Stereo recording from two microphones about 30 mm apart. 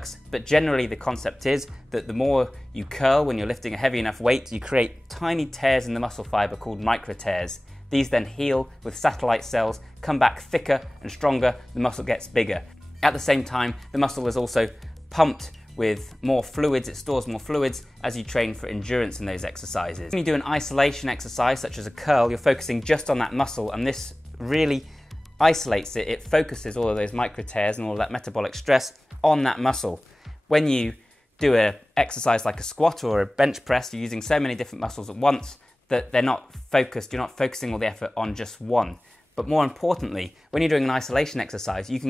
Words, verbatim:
But generally the concept is that the more you curl when you're lifting a heavy enough weight, you create tiny tears in the muscle fiber called micro tears. These then heal with satellite cells, come back thicker and stronger, the muscle gets bigger. At the same time, the muscle is also pumped with more fluids, it stores more fluids as you train for endurance in those exercises. When you do an isolation exercise such as a curl, you're focusing just on that muscle, and this really isolates it. It focuses all of those micro tears and all of that metabolic stress on that muscle. When you do an exercise like a squat or a bench press, you're using so many different muscles at once that they're not focused, you're not focusing all the effort on just one. But more importantly, when you're doing an isolation exercise, you can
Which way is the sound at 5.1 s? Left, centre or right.
Centre.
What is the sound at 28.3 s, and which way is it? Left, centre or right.
Speech, centre.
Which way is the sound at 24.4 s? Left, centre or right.
Centre.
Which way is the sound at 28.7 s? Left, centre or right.
Centre.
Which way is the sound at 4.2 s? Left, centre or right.
Centre.